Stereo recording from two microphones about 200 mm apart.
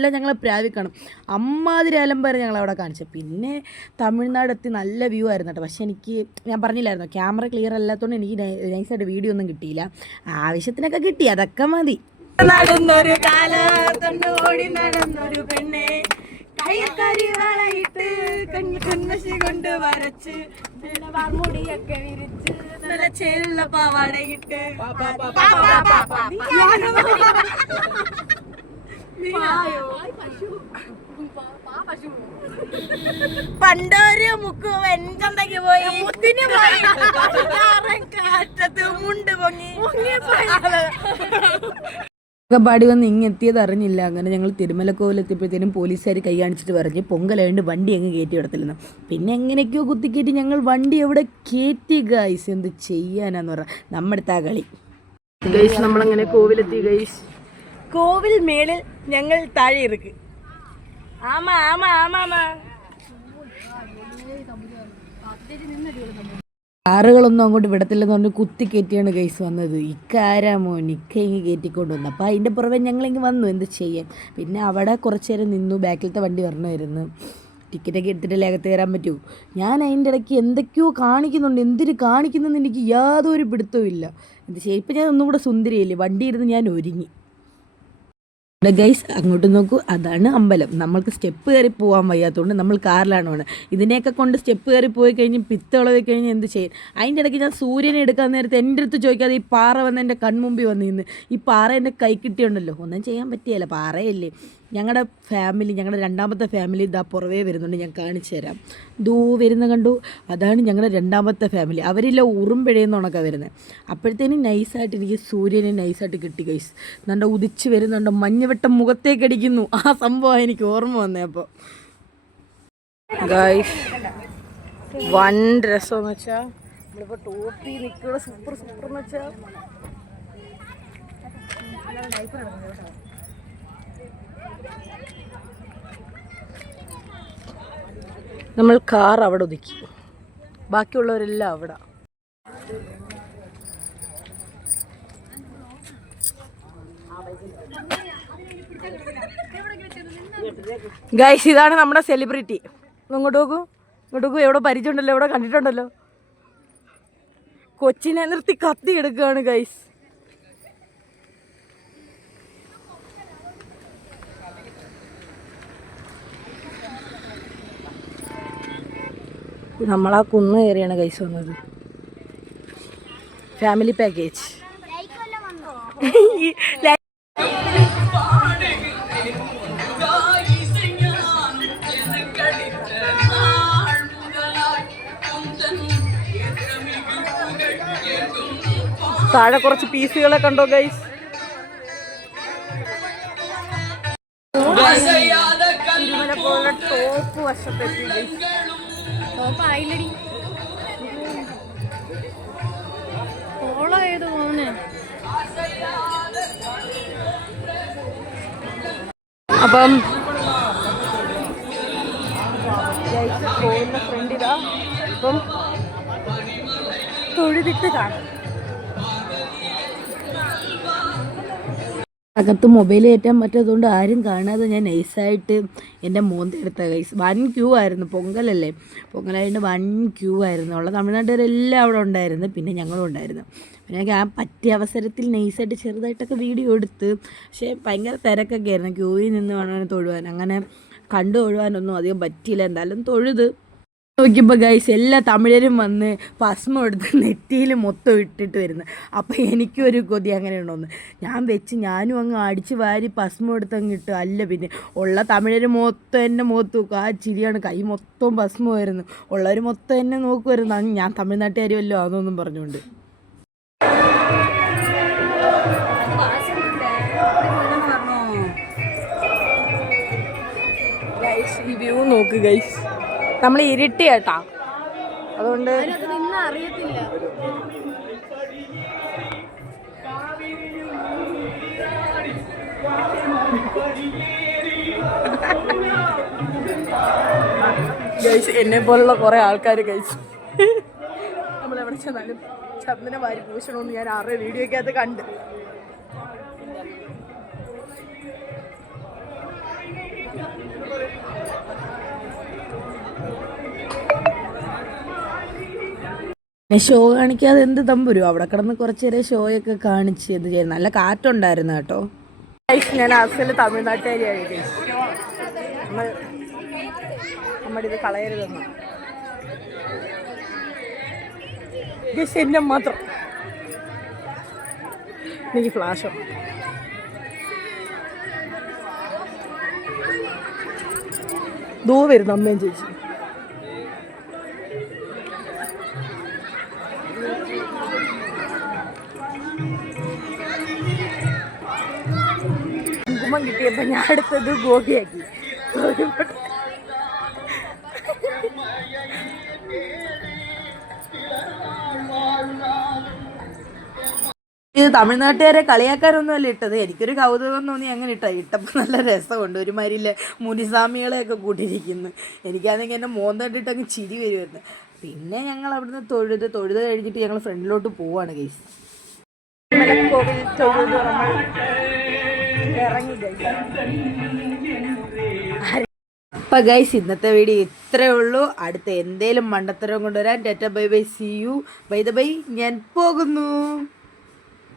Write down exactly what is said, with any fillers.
എല്ലാം ഞങ്ങൾ പ്രാപിക്കണം. അമ്മാതിരി അലമ്പരം ഞങ്ങളവിടെ കാണിച്ചത്. പിന്നെ തമിഴ്നാട് എത്തി നല്ല വ്യൂ ആയിരുന്നു കേട്ടോ. പക്ഷേ എനിക്ക് ഞാൻ പറഞ്ഞില്ലായിരുന്നു ക്യാമറ ക്ലിയർ അല്ലാത്തതുകൊണ്ട് എനിക്ക് നൈസായിട്ട് വീഡിയോ ഒന്നും കിട്ടിയില്ല. ആവശ്യത്തിനൊക്കെ കിട്ടി, അതൊക്കെ മതി. നടന്നൊരു കാലം ഓടി നടന്നൊരു പെണ്ണെ കൈക്കരി വളയിട്ട് കൺമശി കൊണ്ട് വരച്ച് മുടിയൊക്കെ വിരിച്ച് നല്ല ചേലുള്ള പാവാടയിട്ട് പണ്ടൊരു മുക്ക് വെഞ്ചന്തയ്ക്ക് പോയി മുത്തിന് പോയി കാറ്റത്ത് മുണ്ട് പൊങ്ങി പാടി വന്ന് ഇങ്ങെത്തിയത് അറിഞ്ഞില്ല. അങ്ങനെ ഞങ്ങൾ തിരുമലക്കോവിലെത്തിയപ്പോഴത്തേനും പോലീസുകാർ കൈ കാണിച്ചിട്ട് പറഞ്ഞ് പൊങ്കലായതുകൊണ്ട് വണ്ടി അങ്ങ് കയറ്റി വിടത്തില്ലെന്ന്. പിന്നെ എങ്ങനെയൊക്കെയോ കുത്തിക്കയറ്റി ഞങ്ങൾ വണ്ടി എവിടെ കയറ്റി. ഗൈസ് എന്ത് ചെയ്യാനാന്ന് പറഞ്ഞാൽ നമ്മുടെ ആ കളി. ഗൈസ് നമ്മളങ്ങനെ കോവിലെത്തി. ഗൈസ് കോവിൽ മേളിൽ ഞങ്ങൾ താഴെ ഇருக்கு. ആമാ ആമാ ആമാ കാറുകളൊന്നും അങ്ങോട്ട് വിടത്തില്ലെന്ന് പറഞ്ഞ് കുത്തി കയറ്റിയാണ് ഗൈസ് വന്നത്. ഇക്കാരാമോ നിക്ക ഇങ്ങ് കയറ്റിക്കൊണ്ട് വന്നു. അപ്പോൾ അതിൻ്റെ പുറമെ ഞങ്ങളിങ്ങ് വന്നു. എന്ത് ചെയ്യാൻ. പിന്നെ അവിടെ കുറച്ച് നേരം നിന്നു. ബാക്കിലത്തെ വണ്ടി വരണമായിരുന്നു. ടിക്കറ്റൊക്കെ എടുത്തിട്ടല്ലേ അകത്ത് കയറാൻ പറ്റൂ. ഞാൻ അതിൻ്റെ ഇടയ്ക്ക് എന്തൊക്കെയോ കാണിക്കുന്നുണ്ട്. എന്തിന് കാണിക്കുന്നതെന്ന് എനിക്ക് യാതൊരു പിടുത്തവും ഇല്ല. എന്ത് ചെയ്യാം. ഇപ്പം ഞാൻ ഒന്നും കൂടെ സുന്ദരിയല്ലേ. വണ്ടി ഇരുന്ന് ഞാൻ ഒരുങ്ങി. ഗൈസ് അങ്ങോട്ട് നോക്കൂ, അതാണ് അമ്പലം. നമ്മൾക്ക് സ്റ്റെപ്പ് കയറി പോകാൻ വയ്യാത്തതുകൊണ്ട് നമ്മൾ കാറിലാണ് വേണം. ഇതിനെയൊക്കെ കൊണ്ട് സ്റ്റെപ്പ് കയറി പോയി കഴിഞ്ഞ് പിത്തളവ് കഴിഞ്ഞ് എന്ത് ചെയ്യും. അതിൻ്റെ ഇടയ്ക്ക് ഞാൻ സൂര്യനെ എടുക്കാൻ നേരത്തെ എൻ്റെ അടുത്ത് ചോദിക്കാതെ ഈ പാറ വന്ന് എൻ്റെ കൺമുമ്പിൽ വന്ന് നിന്ന് ഈ പാറ എൻ്റെ കൈ കിട്ടിയുണ്ടല്ലോ. ഒന്നും ചെയ്യാൻ പറ്റിയല്ല, പാറയല്ലേ. ഞങ്ങളുടെ ഫാമിലി, ഞങ്ങളുടെ രണ്ടാമത്തെ ഫാമിലി ഇതാ പുറവേ വരുന്നുണ്ട്. ഞാൻ കാണിച്ചു തരാം. ദൂ വരുന്ന കണ്ടു, അതാണ് ഞങ്ങളുടെ രണ്ടാമത്തെ ഫാമിലി. അവരില്ല ഉറുമ്പഴയെന്നൊണക്കെ വരുന്നത്. അപ്പോഴത്തേനും നൈസായിട്ട് എനിക്ക് സൂര്യനെ നൈസായിട്ട് കിട്ടി ഗൈസ്. നല്ല ഉദിച്ച് വരുന്നുണ്ട്, മഞ്ഞവെട്ടം മുഖത്തേക്ക് അടിക്കുന്നു. ആ സംഭവം എനിക്ക് ഓർമ്മ വന്നേ. അപ്പോൾ ഗൈസ് വൺ രസമെന്ന് വെച്ചാൽ നമ്മളിപ്പോൾ ടോപ്പി നിൽക്കുക സൂപ്പർ സൂപ്പർ എന്ന് വെച്ചാൽ നമ്മൾ കാർ അവിടെ ഒതുക്കി, ബാക്കിയുള്ളവരെല്ലാം അവിടെ. ഗൈസ് ഇതാണ് നമ്മുടെ സെലിബ്രിറ്റി. ഇങ്ങോട്ട് നോക്കൂ, ഇങ്ങോട്ട് നോക്കൂ. എവിടെ പരിചയമുണ്ടല്ലോ, എവിടെ കണ്ടിട്ടുണ്ടല്ലോ. കൊച്ചിനെ നിർത്തി കത്തി എടുക്കുകയാണ് ഗൈസ്. നമ്മളാ കുന്ന് കയറിയാണ് ഗൈസ് വന്നത്. Family package. താഴെ കുറച്ച് പീസുകളെ കണ്ടോ ഗൈസ്. പോലെ ടോപ്പ് വശത്തെത്തി ഗൈസ്. ടോപ്പ് ആയില്ലടി, ഓളായത് തോന്നേ. അപ്പം പോകുന്ന ഫ്രണ്ടിതാ ഇപ്പം തൊഴുതിട്ട് കാണും. അകത്ത് മൊബൈൽ കയറ്റാൻ പറ്റാത്തതുകൊണ്ട് ആരും കാണാതെ ഞാൻ നൈസായിട്ട് എൻ്റെ മോന്ത എടുത്ത ഗൈസ്. വൻ ക്യൂ ആയിരുന്നു, പൊങ്കലല്ലേ, പൊങ്കലായിട്ട് വൻ ക്യൂ ആയിരുന്നു. ഉള്ള തമിഴ്നാട്ടുകാരെല്ലാം അവിടെ ഉണ്ടായിരുന്നു, പിന്നെ ഞങ്ങളും ഉണ്ടായിരുന്നു. പിന്നെ എനിക്ക് ആ പറ്റിയ അവസരത്തിൽ നൈസായിട്ട് ചെറുതായിട്ടൊക്കെ വീഡിയോ എടുത്ത്. പക്ഷേ ഭയങ്കര തിരക്കൊക്കെ ആയിരുന്നു, ക്യൂവിൽ നിന്ന് വേണം തൊഴുവാൻ. അങ്ങനെ കണ്ടു തൊഴുവാനൊന്നും അധികം പറ്റിയില്ല. എന്തായാലും തൊഴുത് നോക്കിയപ്പോൾ ഗൈസ് എല്ലാ തമിഴരും വന്ന് ഭസ്മം എടുത്ത് നെറ്റിയിൽ മൊത്തം ഇട്ടിട്ട് വരുന്നത്. അപ്പോൾ എനിക്കൊരു കൊതി അങ്ങനെ ഉണ്ടോന്ന് ഞാൻ വെച്ച് ഞാനും അങ്ങ് അടിച്ച് വാരി ഭസ്മം എടുത്ത് അങ്ങ് ഇട്ടു. അല്ല പിന്നെ ഉള്ള തമിഴർ മൊത്തം എന്നെ മുഖത്ത് നോക്കും. ആ ചിരിയാണ്, കൈ മൊത്തം ഭസ്മമായിരുന്നു. ഉള്ളവർ മൊത്തം എന്നെ നോക്കുമായിരുന്നു, ഞാൻ തമിഴ്നാട്ടുകാരും വല്ലോ അതൊന്നും പറഞ്ഞുകൊണ്ട്. ഈ വ്യൂ നോക്ക് ഗൈസ്, നമ്മൾ ഇരുട്ടി കേട്ടാ, അതുകൊണ്ട് അറിയത്തില്ല. ഗൈസ് എന്നെ പോലുള്ള കുറെ ആൾക്കാർ ഗൈസ് നമ്മളെവിടെ ചെന്നാലും ചന്ദന വാരി പൂശണമെന്ന് ഞാൻ ആറ് വീഡിയോക്കകത്ത് കണ്ട്. ഷോ കാണിക്കാതെ എന്ത് തമ്പുരും, അവിടെ കിടന്ന് കുറച്ച് നേരം ഷോയൊക്കെ കാണിച്ച് എന്ത് ചെയ്യുന്നത്. നല്ല കാറ്റുണ്ടായിരുന്നു കേട്ടോ. ഞാൻ അസല് തമിഴ്നാട്ടുകാരിയായി, നമ്മൾ നമ്മുടെ ഇത് കളയരുതെന്ന്. എന്നെ മാത്രം എനിക്ക് ഫ്ലാഷോ ദൂ വരുന്നു അമ്മയും ചേച്ചി. കുങ്കുമം കിട്ടിയപ്പോൾ ഞാൻ അടുത്തത് ഗോപിയാക്കി. ഇത് തമിഴ്നാട്ടുകാരെ കളിയാക്കാനൊന്നുമല്ല ഇട്ടത്, എനിക്കൊരു കൗതുകം തോന്നി അങ്ങനെ ഇട്ട. ഇട്ടപ്പോൾ നല്ല രസമുണ്ട്, ഒരുമാതിരിയിലെ മുനിസ്വാമികളെയൊക്കെ കൂട്ടിയിരിക്കുന്നു. എനിക്കാണെങ്കിൽ എൻ്റെ മോന്തണ്ടിട്ട് അങ്ങ് ചിരി വരുമായിരുന്നു. പിന്നെ ഞങ്ങൾ അവിടുന്ന് തൊഴുത് തൊഴുത് കഴിഞ്ഞിട്ട് ഞങ്ങൾ ഫ്രണ്ടിലോട്ട് പോവാണ് ഗൈസ്. കോവിൽ തൊഴുത് നമ്മൾ ഇറങ്ങി ഗൈസ്. അപ്പം ഗൈസ് ഇന്നത്തെ വീഡിയോ ഇത്രയേ ഉള്ളൂ. അടുത്ത എന്തേലും മണ്ടത്തരം കൊണ്ടുവരാൻ Tata bye bye, C U. By the by, ഞാൻ പോകുന്നു.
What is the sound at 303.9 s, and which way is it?
Music, centre (ahead or behind).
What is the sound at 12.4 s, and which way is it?
Speech, 10° right (ahead or behind).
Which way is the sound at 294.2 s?
10° left (ahead or behind).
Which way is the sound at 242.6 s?
85° right.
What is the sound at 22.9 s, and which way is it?
Female singing, 60° right (ahead or behind).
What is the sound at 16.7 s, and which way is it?
Speech, 50° right (ahead or behind).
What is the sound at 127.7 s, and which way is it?
Speech, 15° left (ahead or behind).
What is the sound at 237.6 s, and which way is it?
Speech, 80° right.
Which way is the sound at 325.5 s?
10° left (ahead or behind).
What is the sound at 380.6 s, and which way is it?
A woman's voice, 20° right (ahead or behind).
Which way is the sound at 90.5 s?
25° right (ahead or behind).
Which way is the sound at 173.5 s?
5° right (ahead or behind).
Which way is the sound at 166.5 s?
50° right (ahead or behind).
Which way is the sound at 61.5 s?
15° left (ahead or behind).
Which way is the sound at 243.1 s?
70° right (ahead or behind).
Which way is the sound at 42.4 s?
20° right (ahead or behind).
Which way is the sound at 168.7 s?
60° right (ahead or behind).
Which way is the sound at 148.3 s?
50° right (ahead or behind).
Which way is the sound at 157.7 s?
10° right (ahead or behind).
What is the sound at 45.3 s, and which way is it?
A woman's voice, 20° right (ahead or behind).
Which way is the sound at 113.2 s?
25° right (ahead or behind).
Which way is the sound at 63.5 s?
55° right (ahead or behind).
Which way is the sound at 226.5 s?
20° right (ahead or behind).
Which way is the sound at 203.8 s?
40° right (ahead or behind).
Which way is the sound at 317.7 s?
Centre (ahead or behind).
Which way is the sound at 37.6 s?
60° right (ahead or behind).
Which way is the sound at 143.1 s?
10° right (ahead or behind).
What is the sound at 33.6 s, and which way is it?
Speech, 5° left (ahead or behind).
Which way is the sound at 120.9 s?
80° right.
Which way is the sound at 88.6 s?
25° right (ahead or behind).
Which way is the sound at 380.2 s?
5° left (ahead or behind).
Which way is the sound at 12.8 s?
30° right (ahead or behind).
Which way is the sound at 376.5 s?
20° right (ahead or behind).